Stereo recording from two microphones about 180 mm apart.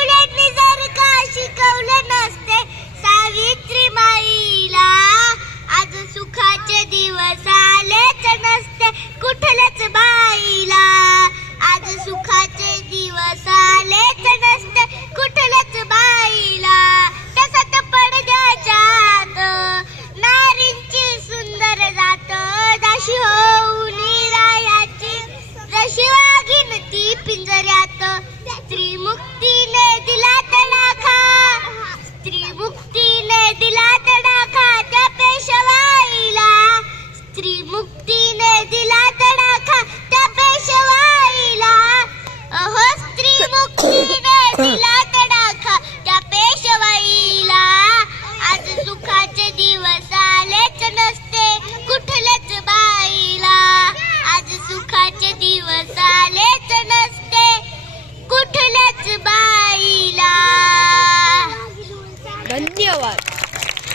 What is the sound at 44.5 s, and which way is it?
A child's voice, 30° right (ahead or behind).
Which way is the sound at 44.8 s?
5° right (ahead or behind).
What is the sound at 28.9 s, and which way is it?
Music, 10° right (ahead or behind).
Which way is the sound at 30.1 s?
5° right (ahead or behind).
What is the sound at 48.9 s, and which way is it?
Child singing, 10° right (ahead or behind).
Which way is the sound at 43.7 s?
30° right (ahead or behind).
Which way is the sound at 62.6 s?
30° right (ahead or behind).